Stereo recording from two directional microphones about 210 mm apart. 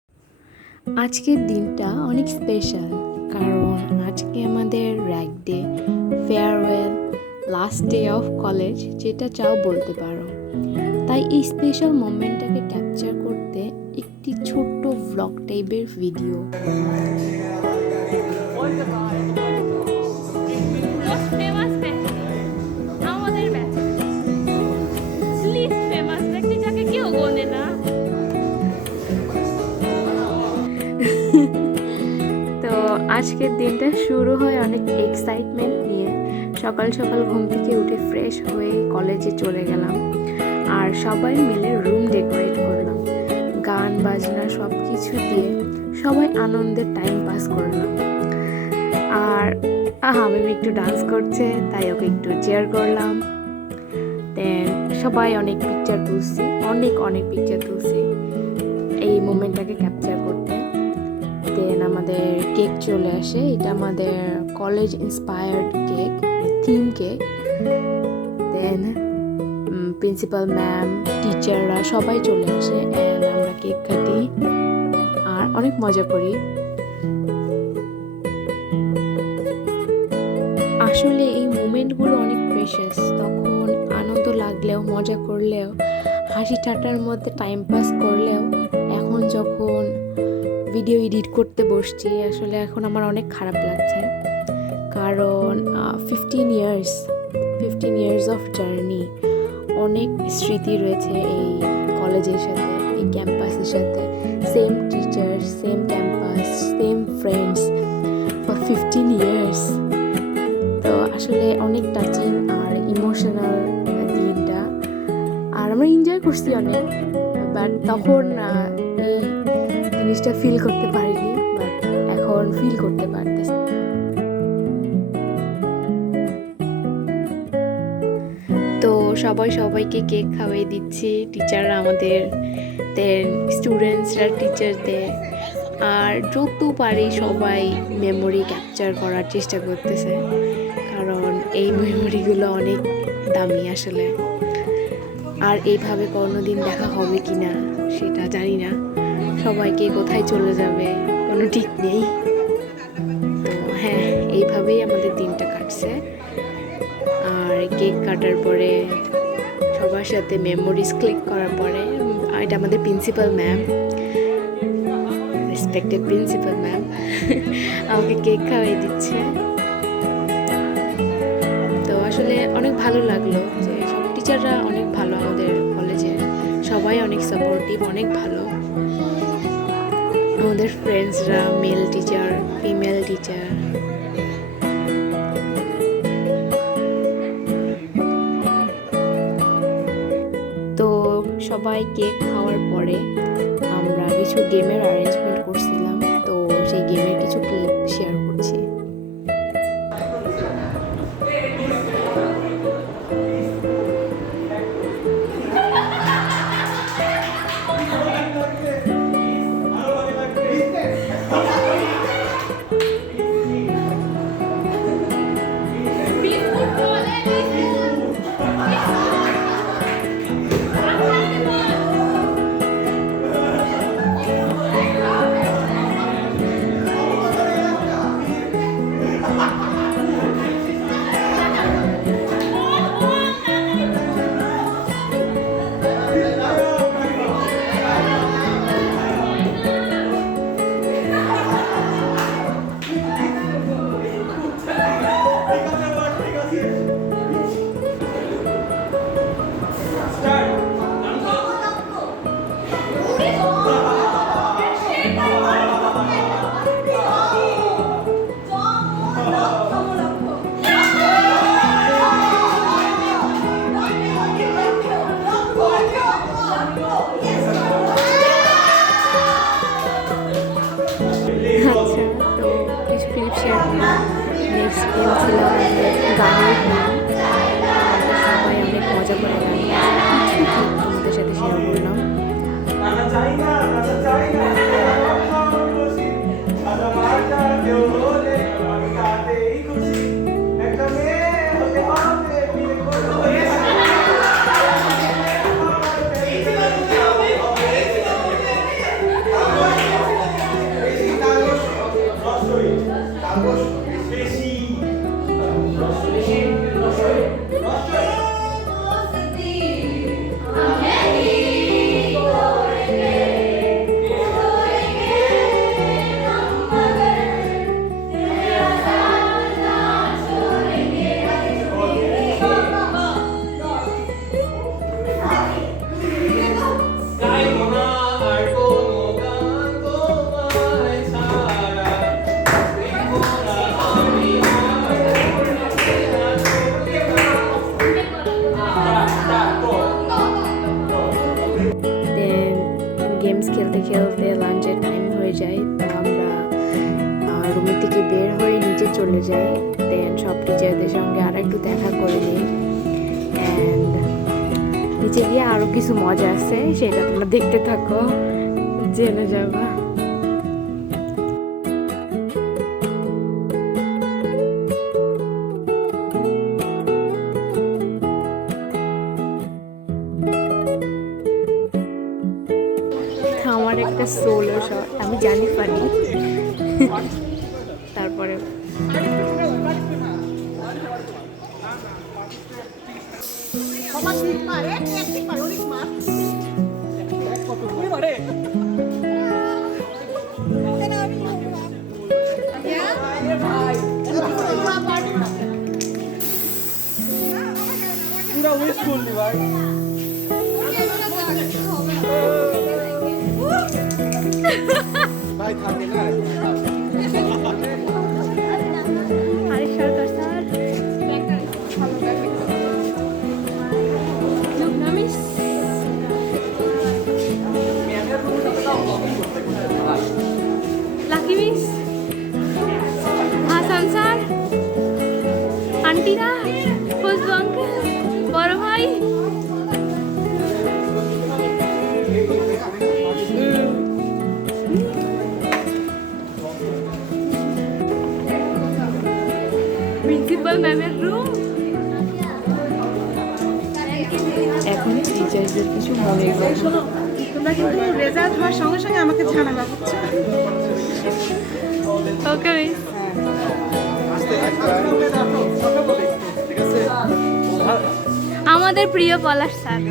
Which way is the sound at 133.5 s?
35° left (ahead or behind).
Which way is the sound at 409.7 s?
40° right (ahead or behind).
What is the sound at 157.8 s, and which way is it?
Speech, 40° left (ahead or behind).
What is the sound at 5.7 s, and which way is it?
Music, 45° right (ahead or behind).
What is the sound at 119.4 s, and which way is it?
Music, 40° right (ahead or behind).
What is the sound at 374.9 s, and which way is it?
A woman's voice, 20° left (ahead or behind).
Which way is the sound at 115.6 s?
10° left (ahead or behind).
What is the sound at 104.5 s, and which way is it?
Speech, 20° left (ahead or behind).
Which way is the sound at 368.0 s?
40° right (ahead or behind).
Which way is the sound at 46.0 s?
15° left (ahead or behind).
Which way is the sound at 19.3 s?
40° right (ahead or behind).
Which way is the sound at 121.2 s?
40° right (ahead or behind).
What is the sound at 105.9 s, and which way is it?
Music, 40° right (ahead or behind).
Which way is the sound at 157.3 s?
40° left (ahead or behind).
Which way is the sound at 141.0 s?
40° left (ahead or behind).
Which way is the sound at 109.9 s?
40° right (ahead or behind).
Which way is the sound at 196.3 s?
30° left (ahead or behind).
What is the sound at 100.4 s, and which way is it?
Speech, 30° left (ahead or behind).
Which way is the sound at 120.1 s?
15° left (ahead or behind).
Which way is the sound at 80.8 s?
40° left (ahead or behind).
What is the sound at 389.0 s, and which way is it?
Music, 45° right (ahead or behind).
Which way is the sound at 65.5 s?
20° left (ahead or behind).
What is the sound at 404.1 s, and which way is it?
Music, 5° left (ahead or behind).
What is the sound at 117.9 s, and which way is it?
A woman's voice, 15° left (ahead or behind).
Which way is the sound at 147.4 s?
35° left (ahead or behind).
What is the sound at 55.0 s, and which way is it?
Music, 5° left (ahead or behind).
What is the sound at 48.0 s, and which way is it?
Music, 40° right (ahead or behind).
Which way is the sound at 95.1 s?
35° left (ahead or behind).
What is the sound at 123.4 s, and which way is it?
Speech, 40° right (ahead or behind).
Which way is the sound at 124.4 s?
40° right (ahead or behind).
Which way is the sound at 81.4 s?
40° right (ahead or behind).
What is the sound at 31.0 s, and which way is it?
Music, 30° left (ahead or behind).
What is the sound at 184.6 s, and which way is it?
Music, 40° right (ahead or behind).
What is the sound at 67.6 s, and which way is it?
Music, 45° right (ahead or behind).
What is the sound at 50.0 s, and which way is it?
Speech, 15° left (ahead or behind).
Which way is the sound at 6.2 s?
30° left (ahead or behind).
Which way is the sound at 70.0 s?
15° left (ahead or behind).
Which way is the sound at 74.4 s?
40° right (ahead or behind).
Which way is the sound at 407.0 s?
45° right (ahead or behind).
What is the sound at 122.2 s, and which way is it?
Speech, 15° left (ahead or behind).